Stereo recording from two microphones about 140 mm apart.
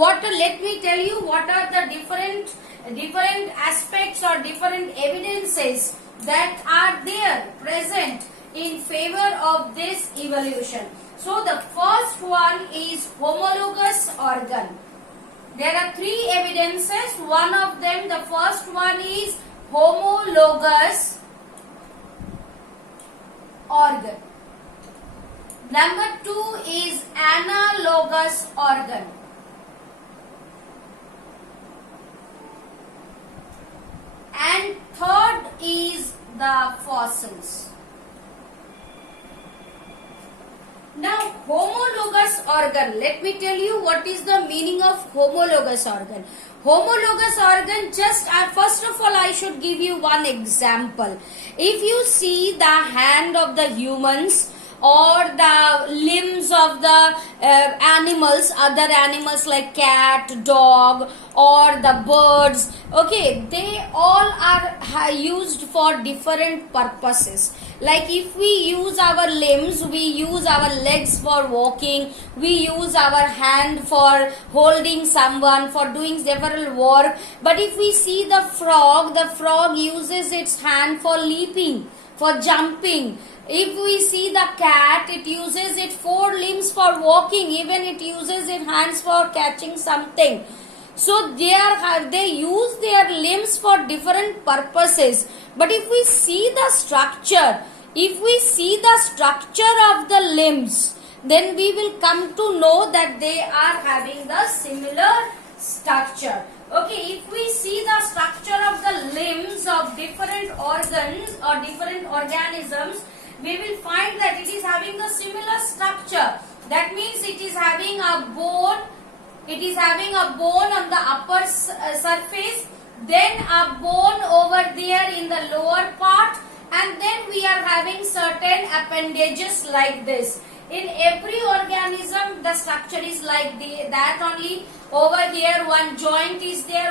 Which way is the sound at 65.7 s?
40° left (ahead or behind).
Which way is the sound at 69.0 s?
40° left (ahead or behind).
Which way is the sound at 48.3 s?
90° left.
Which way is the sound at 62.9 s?
40° left (ahead or behind).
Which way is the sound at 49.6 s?
60° left (ahead or behind).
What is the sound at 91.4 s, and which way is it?
A woman's voice, 40° left (ahead or behind).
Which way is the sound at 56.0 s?
45° left (ahead or behind).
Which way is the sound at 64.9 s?
35° left (ahead or behind).